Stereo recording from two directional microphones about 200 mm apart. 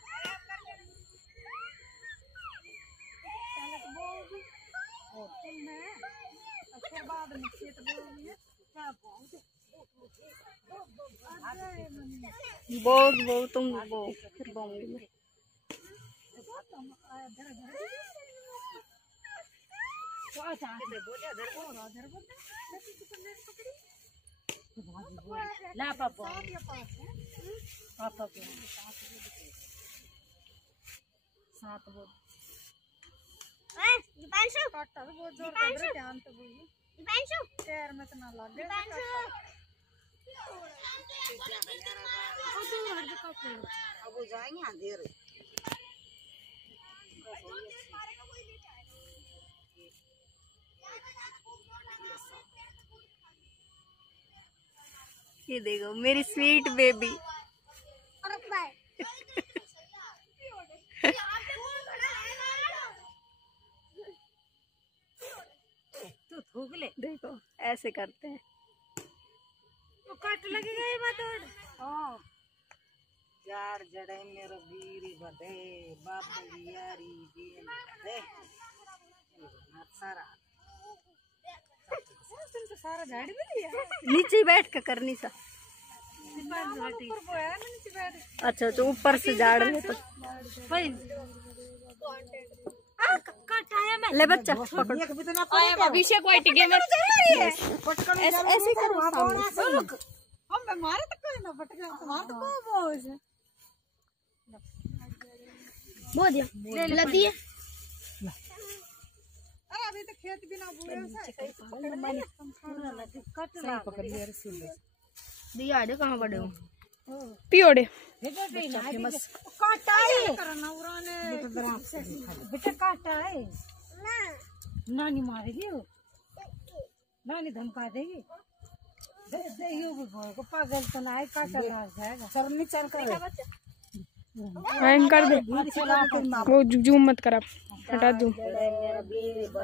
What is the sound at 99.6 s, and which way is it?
A woman's voice, 5° right (ahead or behind).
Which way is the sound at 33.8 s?
5° right (ahead or behind).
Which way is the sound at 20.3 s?
10° right (ahead or behind).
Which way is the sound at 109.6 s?
Centre (ahead or behind).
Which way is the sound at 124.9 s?
30° left (ahead or behind).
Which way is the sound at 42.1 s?
40° left (ahead or behind).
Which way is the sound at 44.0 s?
15° right (ahead or behind).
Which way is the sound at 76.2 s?
25° left (ahead or behind).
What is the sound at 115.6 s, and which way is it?
Speech, 45° left (ahead or behind).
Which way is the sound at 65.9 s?
5° right (ahead or behind).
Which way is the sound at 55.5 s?
5° left (ahead or behind).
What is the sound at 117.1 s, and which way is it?
Speech, 35° left (ahead or behind).